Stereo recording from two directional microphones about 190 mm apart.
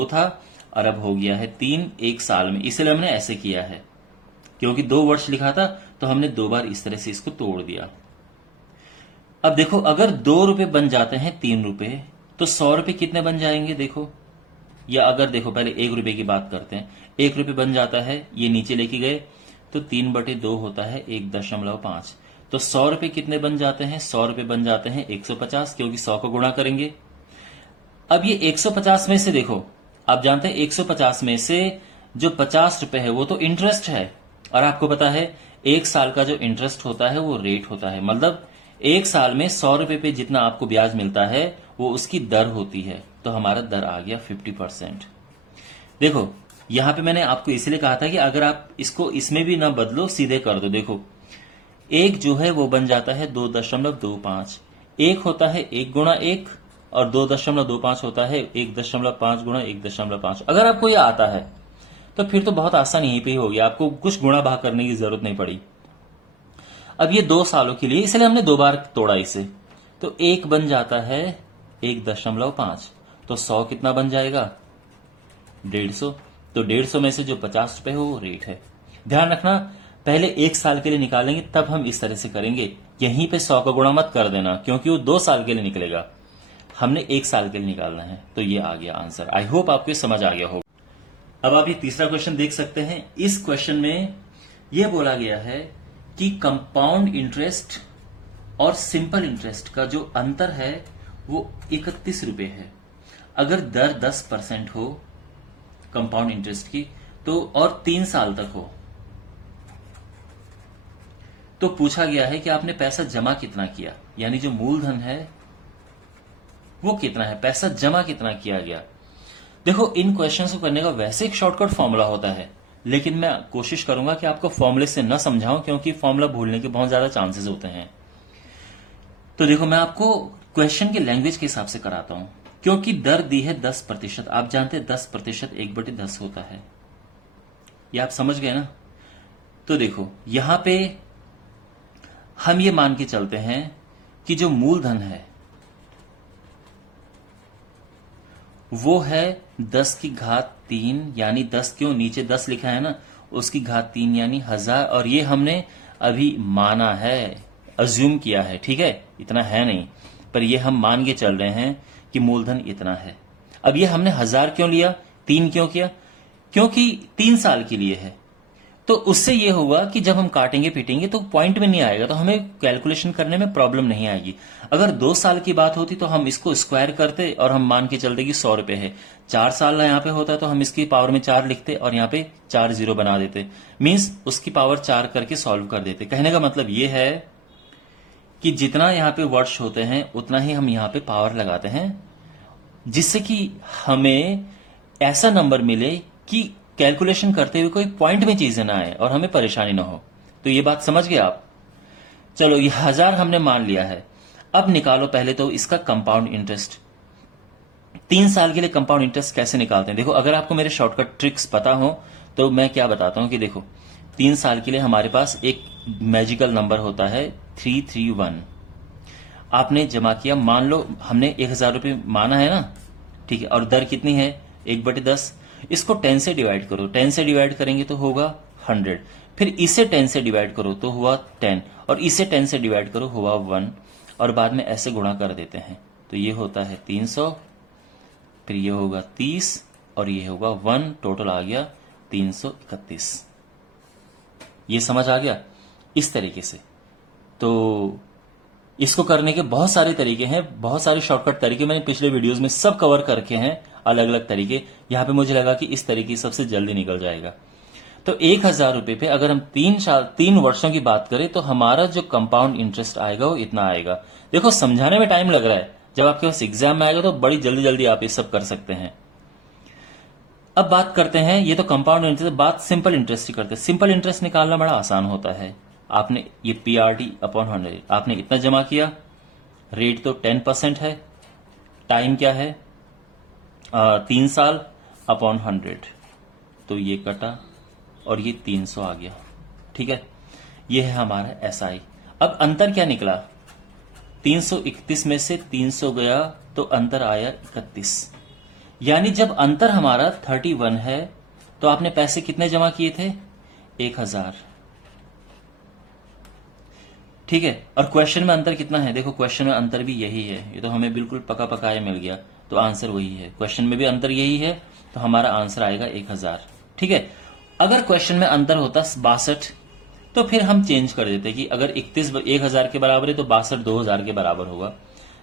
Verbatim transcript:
था अरब हो गया है तीन एक साल में, इसलिए हमने ऐसे किया है, क्योंकि दो वर्ष लिखा था तो हमने दो बार इस तरह से इसको तोड़ दिया। अब देखो, अगर दो रुपए बन जाते हैं तीन रुपए तो सौ रुपए कितने बन जाएंगे देखो, या अगर देखो पहले एक रुपए की बात करते हैं, एक रुपए बन जाता है, ये नीचे लेके गए तो तीन बटे दो होता है एक दशमलव पांच, तो सौ रुपए कितने बन जाते हैं, सौ रुपए बन जाते हैं एक सौ पचास, क्योंकि सौ को गुणा करेंगे। अब ये एक सौ पचास में से देखो, आप जानते हैं एक सौ पचास में से जो पचास रुपए है वो तो इंटरेस्ट है, और आपको पता है एक साल का जो इंटरेस्ट होता है वो रेट होता है, मतलब एक साल में सौ रुपए पे जितना आपको ब्याज मिलता है वो उसकी दर होती है, तो हमारा दर आ गया फिफ्टी परसेंट। देखो यहां पे मैंने आपको इसलिए कहा था कि अगर आप इसको इसमें भी ना बदलो, सीधे कर दो। देखो एक जो है वो बन जाता है दो दशमलव दो पांच, एक होता है एक गुणा एक, और दो दशमलव दो पांच होता है एक दशमलव पांच गुणा एक दशमलव पांच। अगर आपको यह आता है तो फिर तो बहुत आसान यहीं पे ही हो गया, आपको कुछ गुणा भाग करने की जरूरत नहीं पड़ी। अब ये दो सालों के लिए, इसलिए हमने दो बार तोड़ा इसे, तो एक बन जाता है एक दशमलव पांच, तो सौ कितना बन जाएगा डेढ़ सौ, तो डेढ़ सौ में से जो पचास रुपए हो वो रेट है। ध्यान रखना, पहले एक साल के लिए निकालेंगे तब हम इस तरह से करेंगे, यहीं पे सौ का गुणा मत कर देना, क्योंकि वो दो साल के लिए निकलेगा, हमने एक साल के लिए निकालना है। तो ये आ गया आंसर। आई होप आपको समझ आ गया होगा। अब आप ये तीसरा क्वेश्चन देख सकते हैं। इस क्वेश्चन में यह बोला गया है कि कंपाउंड इंटरेस्ट और सिंपल इंटरेस्ट का जो अंतर है वो इकतीस रुपए है। अगर दर दस परसेंट हो कंपाउंड इंटरेस्ट की तो, और तीन साल तक हो, तो पूछा गया है कि आपने पैसा जमा कितना किया, यानी जो मूलधन है वो कितना है, पैसा जमा कितना किया गया। देखो इन क्वेश्चंस को करने का वैसे एक शॉर्टकट फॉर्मूला होता है, लेकिन मैं कोशिश करूंगा कि आपको फॉर्मूले से न समझाऊं, क्योंकि फॉर्मूला भूलने के बहुत ज्यादा चांसेस होते हैं। तो देखो मैं आपको क्वेश्चन के लैंग्वेज के हिसाब से कराता हूं, क्योंकि दर दी है दस प्रतिशत, आप जानते हैं दस प्रतिशत एक बटे दस होता है, ये आप समझ गए ना। तो देखो यहां पे हम ये मान के चलते हैं कि जो मूलधन है वो है दस की घात तीन, यानी दस क्यों नीचे दस लिखा है ना, उसकी घात तीन यानी हजार, और ये हमने अभी माना है, अज्यूम किया है, ठीक है, इतना है नहीं, पर ये हम मान के चल रहे हैं कि मूलधन इतना है। अब ये हमने हजार क्यों लिया, तीन क्यों किया, क्योंकि तीन साल के लिए है, तो उससे ये होगा कि जब हम काटेंगे पीटेंगे तो पॉइंट में नहीं आएगा, तो हमें कैलकुलेशन करने में प्रॉब्लम नहीं आएगी। अगर दो साल की बात होती तो हम इसको स्क्वायर करते और हम मान के चलते कि सौ रुपए है। चार साल यहाँ पे होता तो हम इसकी पावर में चार लिखते और यहाँ पे चार जीरो बना देते, मीन्स उसकी पावर चार करके सॉल्व कर देते। कहने का मतलब ये है कि जितना यहाँ पे वर्ड्स होते हैं उतना ही हम यहाँ पे पावर लगाते हैं, जिससे कि हमें ऐसा नंबर मिले कि कैलकुलेशन करते हुए कोई पॉइंट में चीजें ना आए और हमें परेशानी ना हो। तो ये बात समझ गए आप। चलो ये हजार हमने मान लिया है। अब निकालो पहले तो इसका कंपाउंड इंटरेस्ट। तीन साल के लिए कंपाउंड इंटरेस्ट कैसे निकालते हैं, देखो अगर आपको मेरे शॉर्टकट ट्रिक्स पता हो तो मैं क्या बताता हूं कि देखो तीन साल के लिए हमारे पास एक मैजिकल नंबर होता है थ्री थ्री वन। आपने जमा किया, मान लो हमने एक हजार रुपये माना है ना, ठीक है, और दर कितनी है एक बटे दस। इसको टेन से डिवाइड करो, टेन से डिवाइड करेंगे तो होगा हंड्रेड, फिर इसे टेन से डिवाइड करो तो हुआ टेन, और इसे टेन से डिवाइड करो हुआ वन, और बाद में ऐसे गुणा कर देते हैं तो ये होता है तीन सौ, फिर ये होगा तीस और ये होगा वन, टोटल आ गया तीन सौ इकतीस। ये समझ आ गया इस तरीके से। तो इसको करने के बहुत सारे तरीके हैं, बहुत सारे शॉर्टकट तरीके मैंने पिछले वीडियोस में सब कवर करके हैं, अलग अलग तरीके। यहां पे मुझे लगा कि इस तरीके सबसे जल्दी निकल जाएगा। तो एक हजार रुपए पे अगर हम तीन साल तीन वर्षों की बात करें तो हमारा जो कंपाउंड इंटरेस्ट आएगा वो इतना आएगा। देखो समझाने में टाइम लग रहा है, जब आपके पास एग्जाम में आएगा तो बड़ी जल्दी जल्दी आप ये सब कर सकते हैं। अब बात करते हैं, ये तो कंपाउंड इंटरेस्ट, बात सिंपल इंटरेस्ट की करते हैं। सिंपल इंटरेस्ट निकालना बड़ा आसान होता है। आपने ये P R T upon hundred, आपने इतना जमा किया, रेट तो टेन परसेंट है, टाइम क्या है आ, तीन साल अपॉन हंड्रेड, तो ये कटा और ये तीन सौ आ गया, ठीक है। ये है हमारा एस आई। अब अंतर क्या निकला, तीन सौ इकतीस में से तीन सौ गया तो अंतर आया इकतीस। यानी जब अंतर हमारा थर्टी वन है तो आपने पैसे कितने जमा किए थे, एक हजार, ठीक है। और क्वेश्चन में अंतर कितना है, देखो क्वेश्चन में अंतर भी यही है, ये तो हमें बिल्कुल पका पकाया मिल गया, तो आंसर वही है। क्वेश्चन में भी अंतर यही है तो हमारा आंसर आएगा एक हजार, ठीक है। अगर क्वेश्चन में अंतर होता बासठ तो फिर हम चेंज कर देते कि अगर इकतीस एक हजार के बराबर है तो बासठ दो हजार के बराबर होगा।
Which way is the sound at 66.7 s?
30° right (ahead or behind).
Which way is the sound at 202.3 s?
45° right (ahead or behind).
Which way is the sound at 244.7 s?
30° right (ahead or behind).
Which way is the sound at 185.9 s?
40° right (ahead or behind).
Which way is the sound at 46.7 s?
40° right (ahead or behind).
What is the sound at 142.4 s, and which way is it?
Speech, 45° right (ahead or behind).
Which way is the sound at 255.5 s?
30° right (ahead or behind).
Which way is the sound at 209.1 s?
40° right (ahead or behind).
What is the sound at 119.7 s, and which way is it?
Speech, 35° right (ahead or behind).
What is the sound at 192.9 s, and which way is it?
Speech, 40° right (ahead or behind).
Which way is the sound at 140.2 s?
50° right (ahead or behind).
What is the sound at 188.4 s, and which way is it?
Speech, 40° right (ahead or behind).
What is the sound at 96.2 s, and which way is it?
Speech, 55° right (ahead or behind).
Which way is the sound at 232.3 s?
40° right (ahead or behind).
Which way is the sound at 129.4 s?
50° right (ahead or behind).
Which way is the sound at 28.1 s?
35° right (ahead or behind).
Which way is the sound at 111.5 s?
55° right (ahead or behind).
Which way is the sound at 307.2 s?
40° right (ahead or behind).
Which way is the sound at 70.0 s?
30° right (ahead or behind).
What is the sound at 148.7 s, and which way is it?
Speech, 50° right (ahead or behind).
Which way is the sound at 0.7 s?
40° right (ahead or behind).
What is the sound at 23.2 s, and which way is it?
Speech, 40° right (ahead or behind).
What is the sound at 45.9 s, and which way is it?
Speech, 40° right (ahead or behind).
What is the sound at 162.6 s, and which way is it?
Speech, 40° right (ahead or behind).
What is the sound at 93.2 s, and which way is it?
A man's voice, 50° right (ahead or behind).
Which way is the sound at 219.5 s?
40° right (ahead or behind).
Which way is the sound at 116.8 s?
55° right (ahead or behind).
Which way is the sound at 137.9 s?
45° right (ahead or behind).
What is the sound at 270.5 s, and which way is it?
Speech, 35° right (ahead or behind).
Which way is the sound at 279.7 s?
35° right (ahead or behind).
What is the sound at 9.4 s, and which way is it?
A man's voice, 40° right (ahead or behind).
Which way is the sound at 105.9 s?
55° right (ahead or behind).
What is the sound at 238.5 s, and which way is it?
Speech, 40° right (ahead or behind).